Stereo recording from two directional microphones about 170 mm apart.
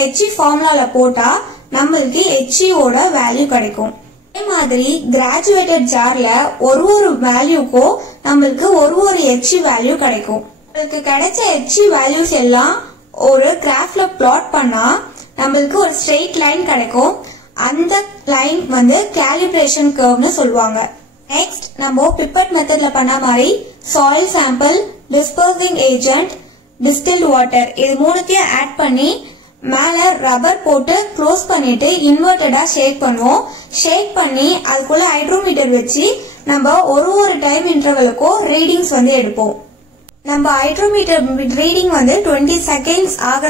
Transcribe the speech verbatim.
He ஃபார்முலால போட்டா நமக்கு He ஓட வேல்யூ கிடைக்கும். அதே மாதிரி கிராஜுவேட்டட் ஜார்ல ஒரு ஒரு வேல்யூக்கோ நமக்கு ஒரு ஒரு He வேல்யூ கிடைக்கும். நமக்கு கிடைச்ச He வேல்யூஸ் எல்லாம் ஒரு கிராஃப்ல பிளாட் பண்ணா நமக்கு ஒரு ஸ்ட்ரெயிட் லைன் கிடைக்கும். அந்த லைன் வந்து காலிப்ரேஷன் கர்வ்னு சொல்வாங்க. நெக்ஸ்ட் நம்ம பிப்பட் மெத்தட்ல பண்ண மாதிரி soil sample, disbursing agent, distilled water இது மூணுத்தையும் ஆட் பண்ணி மேல ரப்பர் போட்டு க்ளோஸ் பண்ணிட்டு இன்வெர்ட்டடா ஷேக் பண்ணுவோம். ஷேக் பண்ணி அதுக்குள்ள ஹைட்ரோமீட்டர் வச்சு நம்ம ஒரு ஒரு டைம் இன்டர்வலுக்கும் ரீடிங்ஸ் வந்து எடுப்போம். நம்ம ஹைட்ரோமீட்டர் ரீடிங் வந்து டுவெண்ட்டி செகண்ட்ஸ் ஆக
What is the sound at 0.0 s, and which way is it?
A child's voice, 25° left (ahead or behind).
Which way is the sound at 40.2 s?
20° left (ahead or behind).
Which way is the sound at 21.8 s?
25° left (ahead or behind).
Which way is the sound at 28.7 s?
30° left (ahead or behind).